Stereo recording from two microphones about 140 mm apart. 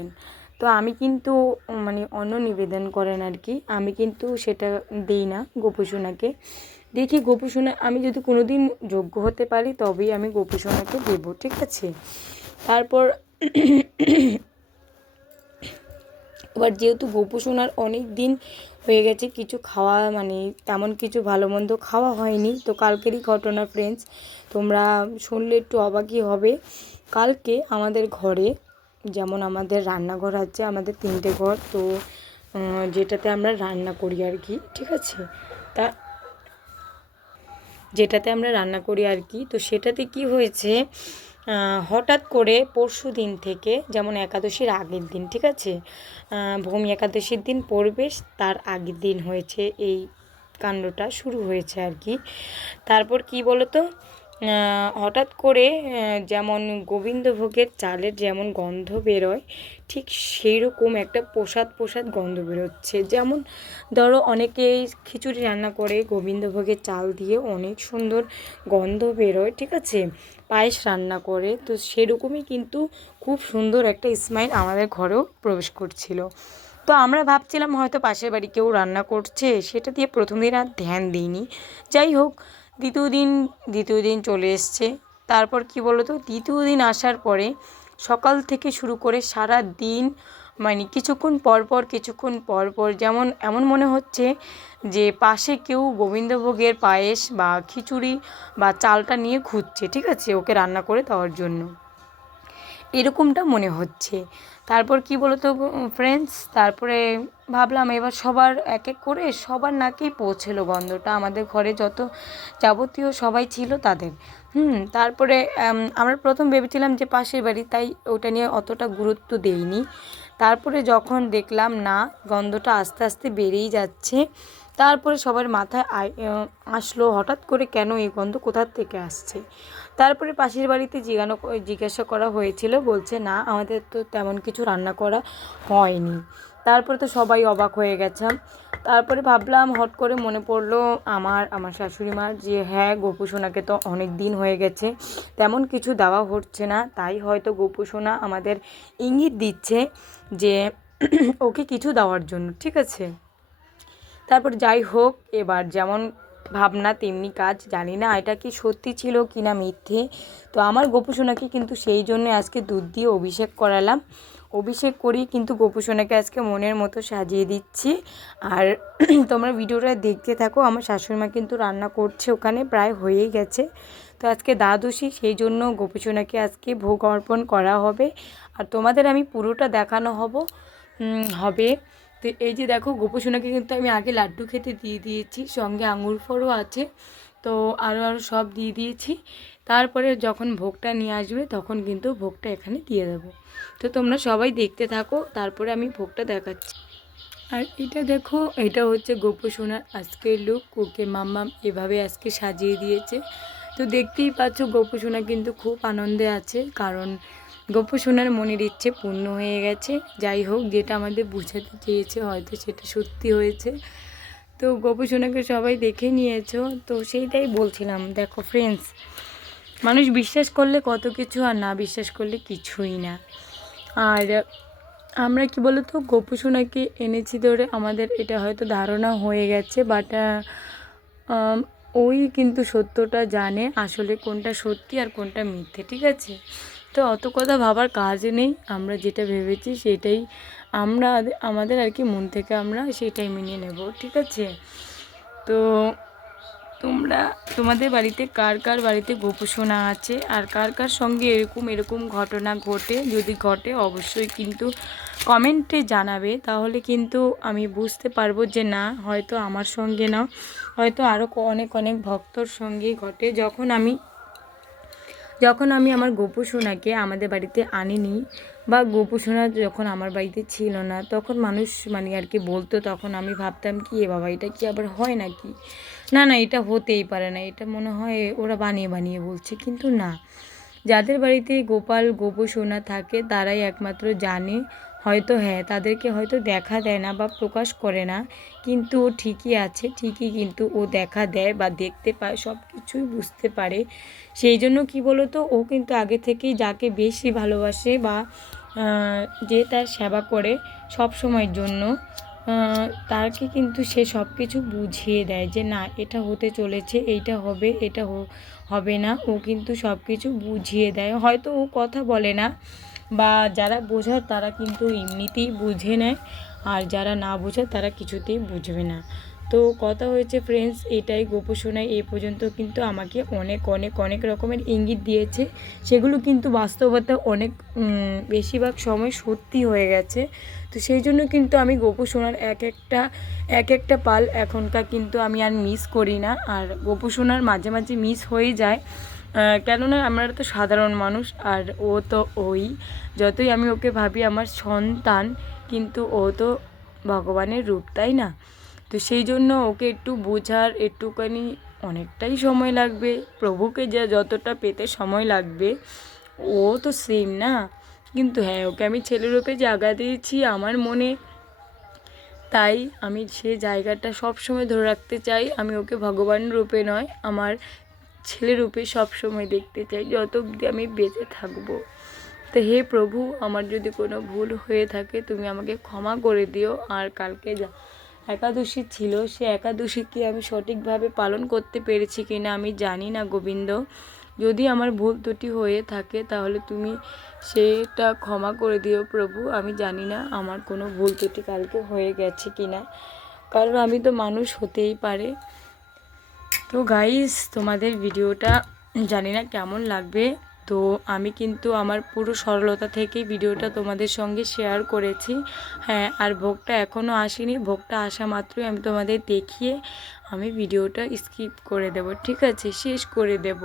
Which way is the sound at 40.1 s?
55° right (ahead or behind).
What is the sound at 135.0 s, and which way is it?
Speech, 40° right (ahead or behind).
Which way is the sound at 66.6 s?
35° right (ahead or behind).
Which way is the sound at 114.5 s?
10° right (ahead or behind).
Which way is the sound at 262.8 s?
25° left (ahead or behind).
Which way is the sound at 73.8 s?
25° right (ahead or behind).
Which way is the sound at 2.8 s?
40° right (ahead or behind).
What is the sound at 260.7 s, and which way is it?
Speech, 10° left (ahead or behind).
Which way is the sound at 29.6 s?
25° right (ahead or behind).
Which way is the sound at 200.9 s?
30° left (ahead or behind).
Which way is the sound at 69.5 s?
40° right (ahead or behind).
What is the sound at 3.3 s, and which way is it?
Speech, 70° right (ahead or behind).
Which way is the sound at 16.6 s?
35° right (ahead or behind).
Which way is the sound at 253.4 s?
45° left (ahead or behind).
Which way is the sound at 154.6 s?
5° right (ahead or behind).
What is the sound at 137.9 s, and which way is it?
Speech, 15° right (ahead or behind).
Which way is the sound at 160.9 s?
20° left (ahead or behind).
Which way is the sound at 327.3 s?
20° right (ahead or behind).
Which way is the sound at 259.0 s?
10° right (ahead or behind).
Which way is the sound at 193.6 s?
Centre (ahead or behind).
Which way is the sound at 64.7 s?
90° right.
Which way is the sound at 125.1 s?
35° right (ahead or behind).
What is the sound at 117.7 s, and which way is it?
A woman's voice, 5° left (ahead or behind).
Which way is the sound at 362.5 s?
15° left (ahead or behind).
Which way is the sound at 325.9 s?
25° right (ahead or behind).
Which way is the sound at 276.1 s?
5° right (ahead or behind).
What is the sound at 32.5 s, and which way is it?
Speech, 45° right (ahead or behind).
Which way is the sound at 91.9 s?
10° right (ahead or behind).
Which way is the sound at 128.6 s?
5° right (ahead or behind).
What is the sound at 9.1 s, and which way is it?
Speech, 15° right (ahead or behind).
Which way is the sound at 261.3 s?
30° left (ahead or behind).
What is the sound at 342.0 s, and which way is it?
A woman's voice, 25° left (ahead or behind).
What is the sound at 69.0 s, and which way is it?
A woman's voice, 55° right (ahead or behind).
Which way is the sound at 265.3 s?
20° right (ahead or behind).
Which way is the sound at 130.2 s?
20° right (ahead or behind).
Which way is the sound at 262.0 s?
10° left (ahead or behind).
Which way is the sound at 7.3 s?
45° right (ahead or behind).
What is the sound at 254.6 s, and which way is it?
Speech, 20° left (ahead or behind).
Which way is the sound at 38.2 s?
70° right (ahead or behind).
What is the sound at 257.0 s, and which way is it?
Speech, 10° left (ahead or behind).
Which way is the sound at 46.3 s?
70° right (ahead or behind).